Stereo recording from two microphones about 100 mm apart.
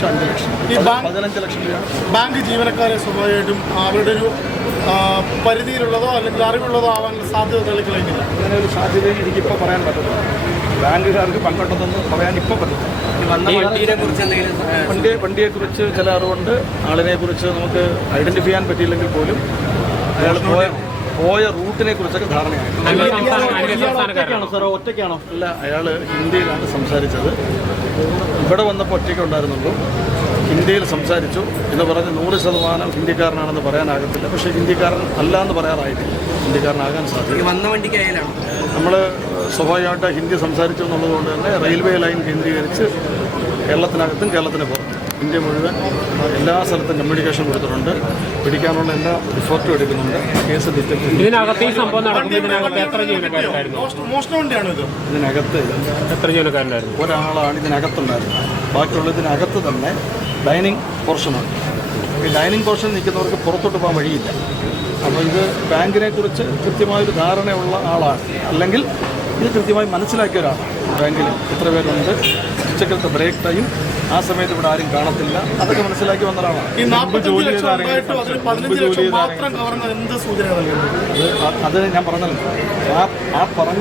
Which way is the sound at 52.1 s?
10° left (ahead or behind).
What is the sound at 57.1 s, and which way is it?
Speech, 5° right (ahead or behind).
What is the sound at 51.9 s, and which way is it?
Speech, 25° left (ahead or behind).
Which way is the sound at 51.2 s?
5° left (ahead or behind).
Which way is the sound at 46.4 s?
5° right (ahead or behind).